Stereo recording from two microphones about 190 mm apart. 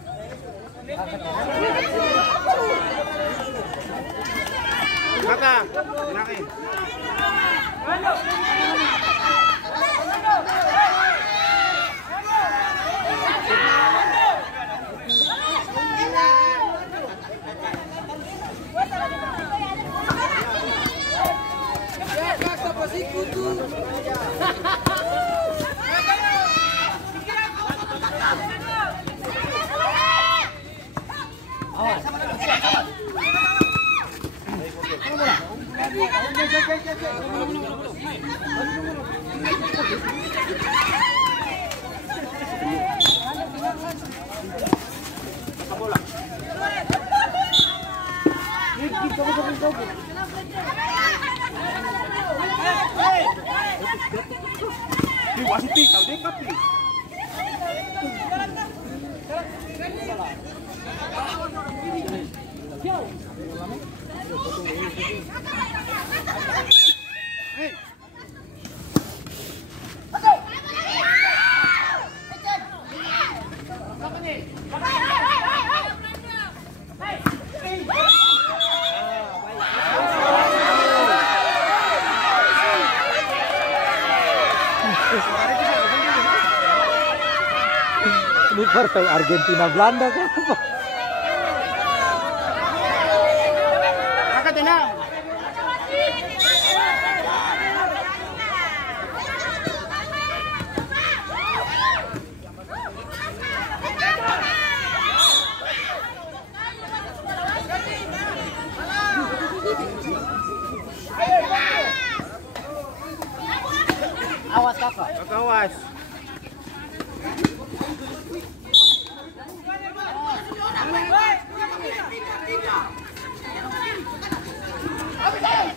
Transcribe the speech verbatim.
Mata, laki. Di wasit tahu dia kapi. Ini partai Argentina Belanda kan? Angkat tenang. Awas kakak. Kakak awas.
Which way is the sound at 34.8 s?
55° left (ahead or behind).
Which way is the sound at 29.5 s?
10° right (ahead or behind).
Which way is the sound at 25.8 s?
50° left (ahead or behind).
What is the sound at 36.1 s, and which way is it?
Speech, 55° left (ahead or behind).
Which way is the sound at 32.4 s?
5° left (ahead or behind).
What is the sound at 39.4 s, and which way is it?
Speech, 55° left (ahead or behind).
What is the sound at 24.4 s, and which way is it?
Speech, 20° right (ahead or behind).